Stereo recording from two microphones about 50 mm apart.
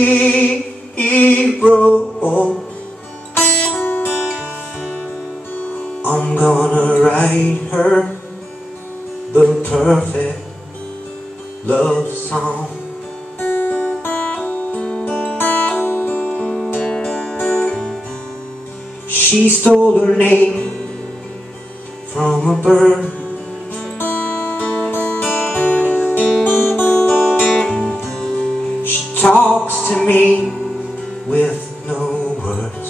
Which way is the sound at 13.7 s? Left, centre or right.
Left.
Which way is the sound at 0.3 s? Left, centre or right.
Left.